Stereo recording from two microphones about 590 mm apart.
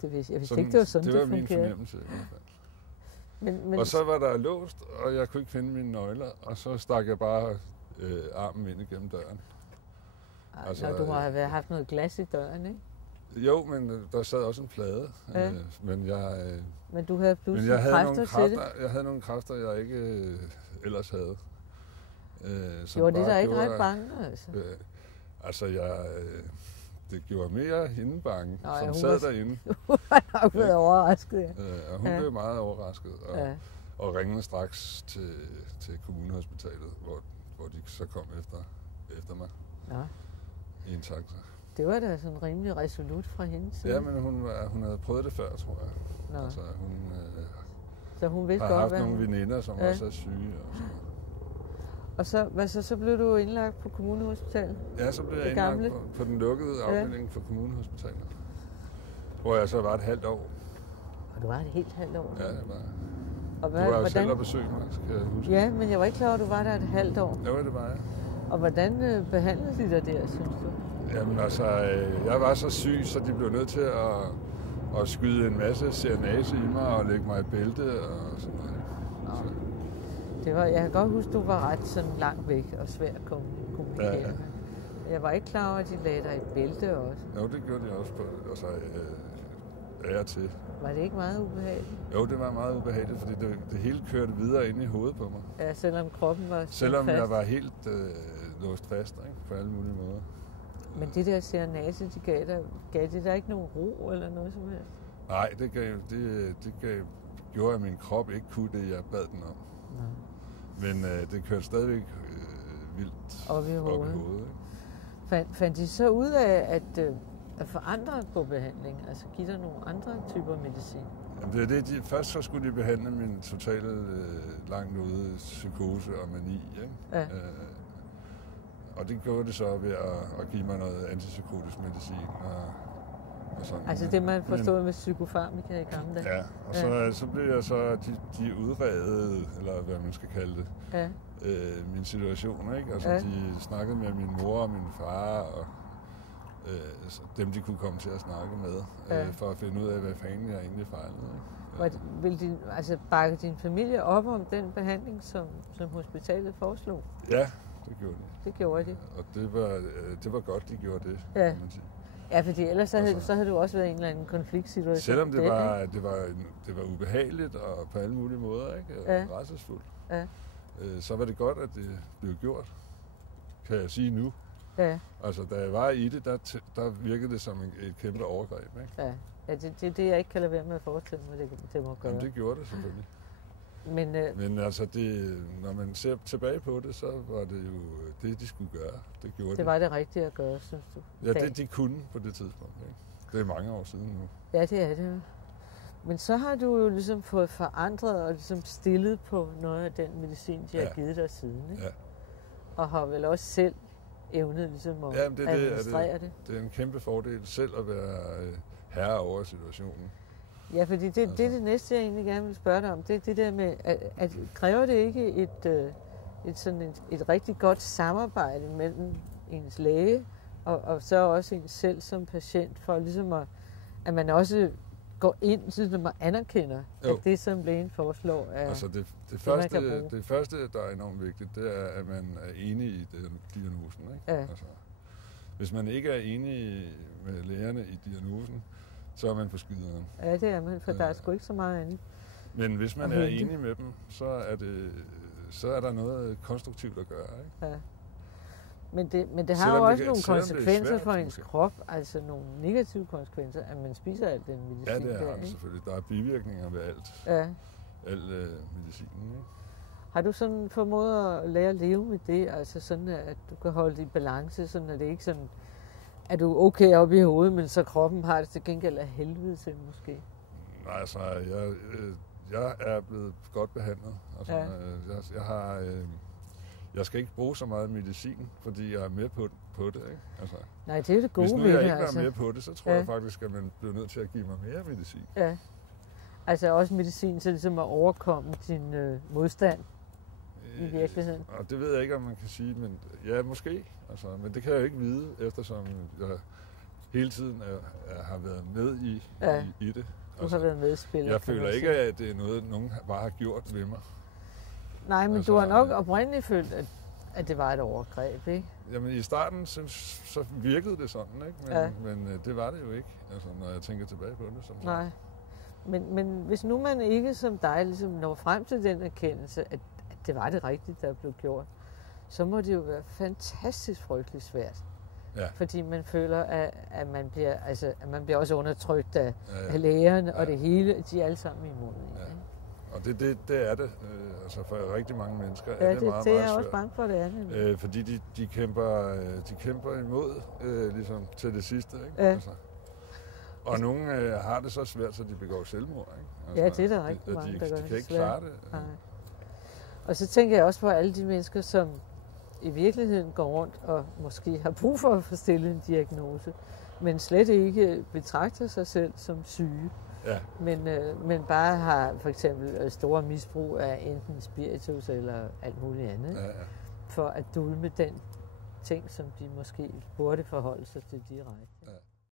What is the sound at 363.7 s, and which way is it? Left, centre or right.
Speech, left.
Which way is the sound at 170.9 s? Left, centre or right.
Right.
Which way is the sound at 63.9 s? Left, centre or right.
Right.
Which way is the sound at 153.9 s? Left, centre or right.
Left.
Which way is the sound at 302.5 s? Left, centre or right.
Right.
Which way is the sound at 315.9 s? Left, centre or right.
Left.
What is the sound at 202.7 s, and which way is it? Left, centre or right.
A man's voice, left.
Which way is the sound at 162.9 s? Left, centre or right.
Left.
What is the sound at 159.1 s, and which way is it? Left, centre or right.
Speech, right.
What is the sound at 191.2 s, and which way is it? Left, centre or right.
Speech, right.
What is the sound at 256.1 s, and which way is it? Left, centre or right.
Speech, right.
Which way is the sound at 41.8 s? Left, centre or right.
Left.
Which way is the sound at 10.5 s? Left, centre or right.
Left.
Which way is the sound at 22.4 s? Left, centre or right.
Right.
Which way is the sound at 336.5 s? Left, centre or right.
Left.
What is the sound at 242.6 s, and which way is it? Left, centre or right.
Speech, right.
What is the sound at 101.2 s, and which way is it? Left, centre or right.
A woman's voice, left.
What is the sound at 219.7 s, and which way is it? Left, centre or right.
A woman's voice, left.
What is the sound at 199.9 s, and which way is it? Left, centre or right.
Speech, left.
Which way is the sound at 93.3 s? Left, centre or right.
Right.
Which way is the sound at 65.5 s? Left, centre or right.
Left.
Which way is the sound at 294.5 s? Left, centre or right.
Right.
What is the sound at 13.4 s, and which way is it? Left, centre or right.
Speech, right.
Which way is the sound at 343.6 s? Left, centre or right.
Right.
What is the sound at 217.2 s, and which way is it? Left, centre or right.
Speech, left.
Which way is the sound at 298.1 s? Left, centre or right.
Right.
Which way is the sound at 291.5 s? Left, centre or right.
Right.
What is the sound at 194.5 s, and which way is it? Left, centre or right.
Speech, left.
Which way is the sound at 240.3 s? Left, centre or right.
Left.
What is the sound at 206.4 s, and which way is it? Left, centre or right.
Speech, right.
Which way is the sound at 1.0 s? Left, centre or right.
Right.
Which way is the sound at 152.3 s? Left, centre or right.
Left.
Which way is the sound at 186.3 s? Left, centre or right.
Right.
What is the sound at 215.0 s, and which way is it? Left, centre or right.
A woman's voice, left.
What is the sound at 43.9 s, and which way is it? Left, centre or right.
Speech, right.